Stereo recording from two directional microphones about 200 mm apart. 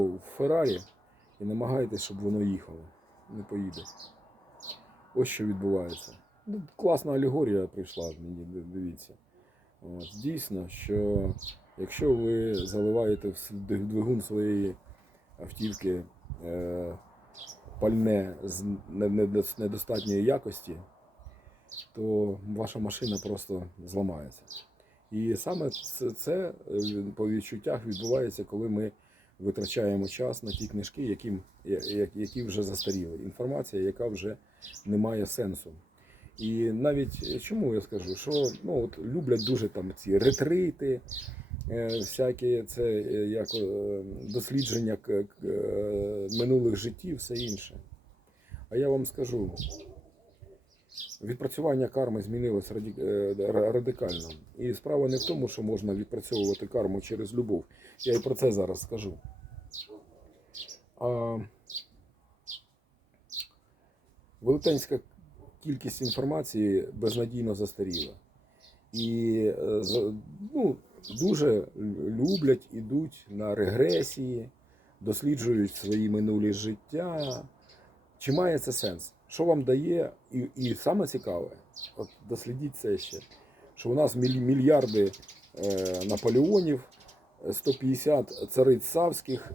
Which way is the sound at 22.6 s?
10° right (ahead or behind).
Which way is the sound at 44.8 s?
10° right (ahead or behind).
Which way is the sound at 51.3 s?
10° right (ahead or behind).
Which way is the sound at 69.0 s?
15° right (ahead or behind).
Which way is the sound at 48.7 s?
10° right (ahead or behind).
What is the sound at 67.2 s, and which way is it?
Speech, 10° right (ahead or behind).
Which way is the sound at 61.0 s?
5° right (ahead or behind).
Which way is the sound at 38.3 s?
35° right (ahead or behind).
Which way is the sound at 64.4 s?
10° right (ahead or behind).